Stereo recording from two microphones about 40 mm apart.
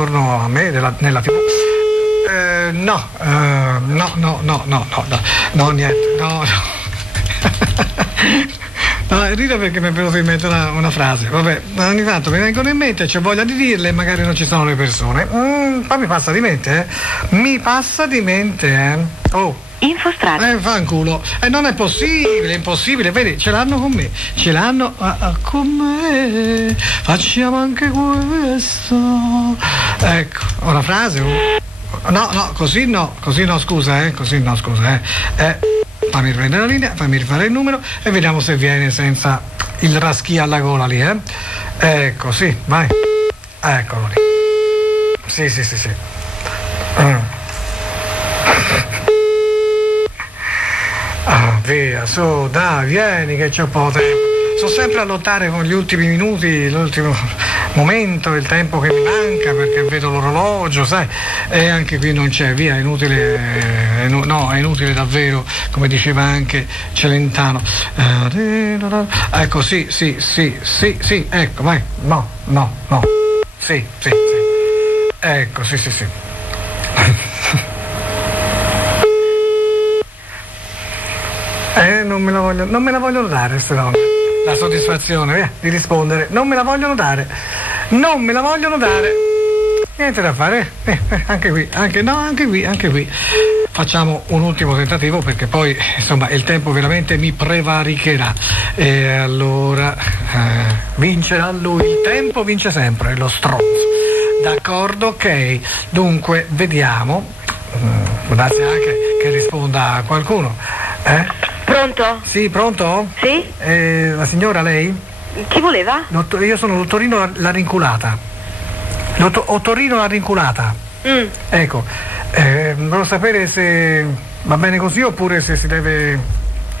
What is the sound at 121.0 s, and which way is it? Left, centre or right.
Speech, right.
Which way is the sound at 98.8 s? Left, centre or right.
Right.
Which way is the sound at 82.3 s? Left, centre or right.
Right.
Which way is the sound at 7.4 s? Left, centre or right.
Right.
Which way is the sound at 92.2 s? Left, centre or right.
Right.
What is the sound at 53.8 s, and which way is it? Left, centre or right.
Speech, centre.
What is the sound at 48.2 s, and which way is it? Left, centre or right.
Busy signal, right.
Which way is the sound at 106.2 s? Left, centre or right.
Right.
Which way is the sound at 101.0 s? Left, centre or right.
Right.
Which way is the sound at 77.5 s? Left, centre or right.
Right.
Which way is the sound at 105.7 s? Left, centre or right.
Right.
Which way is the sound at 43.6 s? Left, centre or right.
Right.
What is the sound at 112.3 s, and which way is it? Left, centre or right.
Speech, right.